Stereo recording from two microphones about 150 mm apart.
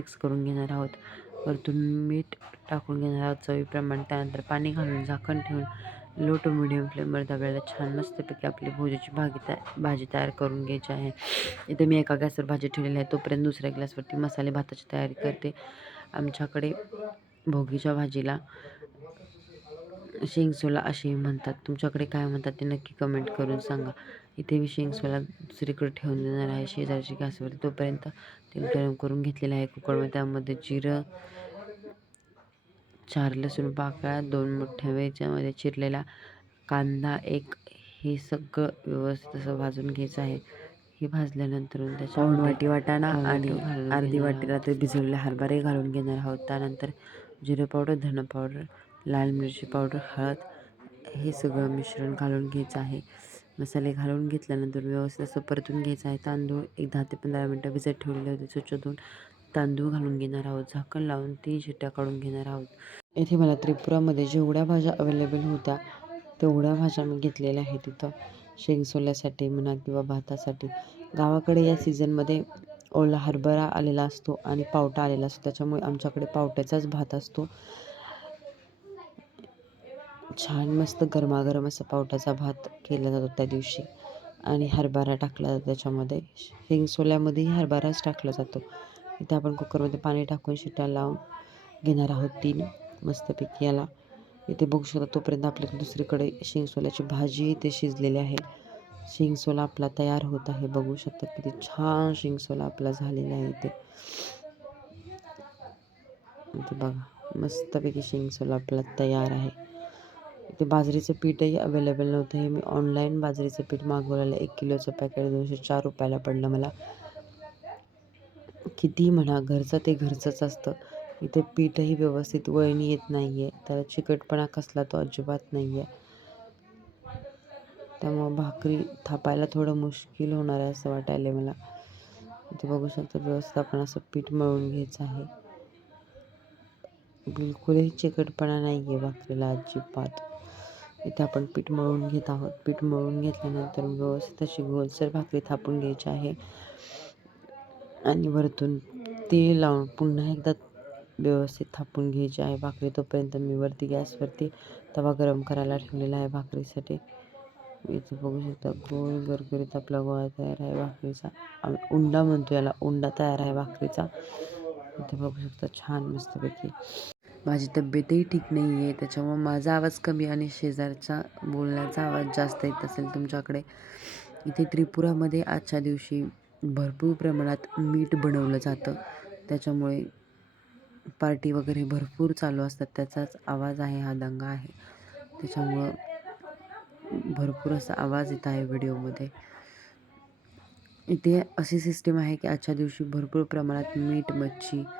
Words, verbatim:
Mix करून घेणार आहोत. वरतून मीठ टाकून घेणार आहोत चवीप्रमाणे. त्यानंतर पाणी घालून झाकण ठेवून लो टू मिडियम फ्लेमवर आपल्याला छान मस्तपैकी आपली भोजीची भाजी तया भाजी तयार करून घ्यायची आहे. इथे मी एका गॅसवर भाजी ठेवलेली आहे, तोपर्यंत दुसऱ्या गॅसवरती मसाले भाताची तयारी करते. आमच्याकडे भोगीच्या भाजीला शेंगसोला असे म्हणतात, तुमच्याकडे काय म्हणतात ते नक्की कमेंट करून सांगा. इथे मी शेंगसोला दुसरीकडे ठेवून देणार आहे शेजारच्या गॅसवर. तोपर्यंत तेल गरम करून घेतलेलं आहे कुकरमध्ये. त्यामध्ये जिरं, चार लसूण पाकळ्या, दोन मोठ्या वेलच्यामध्ये चिरलेला कांदा एक, हे सगळं व्यवस्थित असं भाजून घ्यायचं आहे. हे भाजल्यानंतर त्याच्या वाटी वाटाणा आणि अर्धी वाटी रात्री भिजवलेले हरभरे घालून घेणार आहोत. त्यानंतर जिरं पावडर, धन पावडर, लाल मिरची पावडर, हळद हे सगळं मिश्रण घालून घ्यायचं आहे. मसाले घालून घेतल्यानंतर व्यवस्थित असं परतून घ्यायचं आहे. तांदूळ एक दहा ते पंधरा मिनटं भिजत ठेवलेले होते, स्वच्छ धुवून तांदूळ घालून घेणार आहोत. झाकण लावून तीन शिट्ट्या काढून घेणार आहोत. येथे मला त्रिपुरामध्ये जेवढ्या भाज्या अवेलेबल होत्या तेवढ्या भाज्या मी घेतलेल्या आहेत तिथं शेंगसोल्यासाठी म्हणा किंवा भातासाठी. गावाकडे या सीझनमध्ये ओला हरभरा आलेला असतो आणि पावटा आलेला असतो, त्याच्यामुळे आमच्याकडे पावट्याचाच भात असतो. छान मस्त गरमागरम असा पावट्याचा भात केला जातो त्या दिवशी आणि हरभरा टाकला जातो त्याच्यामध्ये. शेंगसोल्यामध्येही हरभराच टाकला जातो. इथे आपण कुकरमध्ये पाणी टाकून शिट्ट्या लावून घेणार आहोत तीन मस्तपैकी याला. इथे बघू शकता तोपर्यंत आपल्या दुसरीकडे शेंगसोल्याची भाजी इथे शिजलेली आहे. शेंगसोला आपला तयार होत आहे. बघू शकता किती छान शेंगसोला आपला झालेला आहे. इथे इथे बघा मस्तपैकी शेंगसोला आपला तयार आहे. इथे बाजरीचं पीठही अवेलेबल नव्हतं. हे मी ऑनलाईन बाजरीचं पीठ मागवलेलं. एक किलोचं पॅकेट दोनशे चार रुपयाला पडलं मला. किती म्हणा घरचं ते घरचंच असतं. इथे पीठही व्यवस्थित वळणी येत नाही आहे, त्याला चिकटपणा कसला तो अजिबात नाही आहे. त्यामुळं भाकरी थापायला थोडं मुश्किल होणार आहे असं वाटायलं मला. इथे बघू शकता व्यवस्थित आपण असं पीठ मळून घ्यायचं आहे. बिलकुलही चिकटपणा नाही आहे भाकरीला अजिबात. इथे आपण पीठ मळून घेत आहोत. पीठ मळून घेतल्यानंतर व्यवस्थित अशी गोलसर भाकरी थापून घ्यायची आहे आणि वरतून तेल लावून पुन्हा एकदा व्यवस्थित थापून घ्यायची आहे भाकरी. तोपर्यंत मी वरती गॅसवरती तवा गरम करायला ठेवलेला आहे भाकरीसाठी. इथे बघू शकता गोल गरगरीत आपला गोळा तयार आहे भाकरीचा. उंडा म्हणतो याला, उंडा तयार आहे भाकरीचा. इथे बघू शकता छान मस्तपैकी. माझी तब्येतही ठीक नाही आहे, त्याच्यामुळे माझा आवाज कमी आणि शेजारचा बोलण्याचा आवाज जास्त येत असेल तुमच्याकडे. इथे त्रिपुरामध्ये आजच्या दिवशी भरपूर प्रमाणात मीठ बनवलं जातं, त्याच्यामुळे पार्टी वगैरे भरपूर चालू असतात. त्याचाच आवाज आहे, हा दंगा आहे. त्याच्यामुळं भरपूर असा आवाज येत आहे व्हिडिओमध्ये. इथे अशी सिस्टीम आहे की आजच्या दिवशी भरपूर प्रमाणात मीठ, मच्छी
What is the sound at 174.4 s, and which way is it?
Speech, 15° right (ahead or behind).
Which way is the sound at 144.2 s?
10° right (ahead or behind).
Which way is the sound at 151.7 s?
10° right (ahead or behind).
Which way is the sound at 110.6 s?
20° right (ahead or behind).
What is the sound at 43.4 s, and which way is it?
Speech, centre (ahead or behind).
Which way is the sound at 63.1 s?
30° right (ahead or behind).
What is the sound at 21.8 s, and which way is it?
Speech, centre (ahead or behind).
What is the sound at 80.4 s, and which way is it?
Speech, 25° right (ahead or behind).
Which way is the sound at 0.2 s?
15° right (ahead or behind).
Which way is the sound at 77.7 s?
25° right (ahead or behind).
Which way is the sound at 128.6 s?
15° right (ahead or behind).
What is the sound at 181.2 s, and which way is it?
Speech, 15° right (ahead or behind).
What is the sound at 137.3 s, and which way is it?
Speech, 20° right (ahead or behind).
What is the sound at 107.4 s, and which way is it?
Speech, 15° right (ahead or behind).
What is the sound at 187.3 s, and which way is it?
Speech, 15° right (ahead or behind).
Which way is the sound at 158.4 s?
10° right (ahead or behind).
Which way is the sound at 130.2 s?
15° right (ahead or behind).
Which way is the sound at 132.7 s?
20° right (ahead or behind).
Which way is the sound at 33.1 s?
Centre (ahead or behind).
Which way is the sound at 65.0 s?
25° right (ahead or behind).